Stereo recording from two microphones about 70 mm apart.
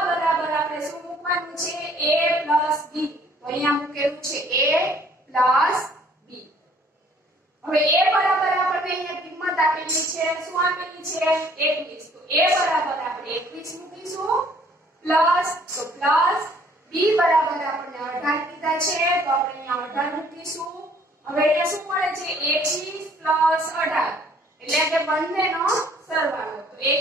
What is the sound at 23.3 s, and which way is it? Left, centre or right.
A woman's voice, right.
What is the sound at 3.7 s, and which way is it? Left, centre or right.
A woman's voice, right.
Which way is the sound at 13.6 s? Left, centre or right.
Right.